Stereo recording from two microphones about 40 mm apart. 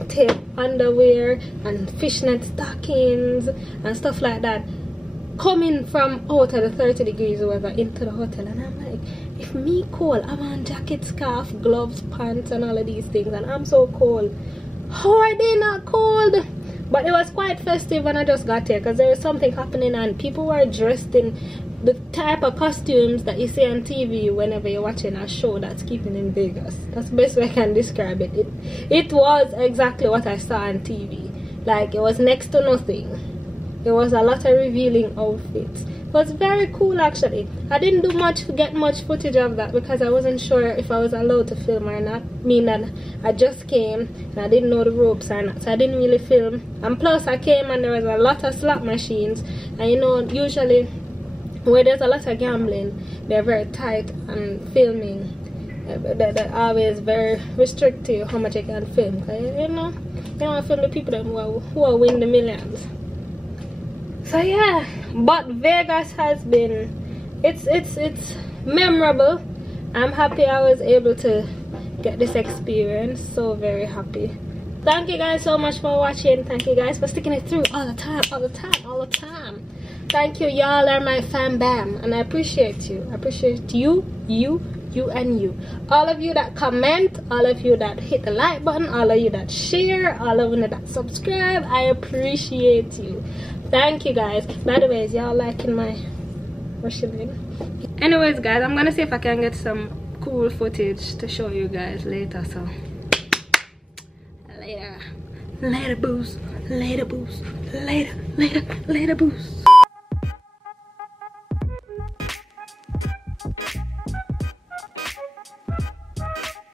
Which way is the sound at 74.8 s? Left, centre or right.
Centre.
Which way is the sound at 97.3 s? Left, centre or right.
Centre.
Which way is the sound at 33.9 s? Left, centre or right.
Centre.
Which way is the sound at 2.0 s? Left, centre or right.
Left.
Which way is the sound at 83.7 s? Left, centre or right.
Centre.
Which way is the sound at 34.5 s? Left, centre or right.
Centre.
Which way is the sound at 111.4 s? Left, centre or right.
Centre.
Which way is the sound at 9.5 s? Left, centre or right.
Centre.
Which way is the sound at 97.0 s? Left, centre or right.
Centre.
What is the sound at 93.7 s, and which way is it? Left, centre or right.
Speech, centre.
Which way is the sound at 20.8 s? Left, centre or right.
Centre.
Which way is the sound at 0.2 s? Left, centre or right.
Centre.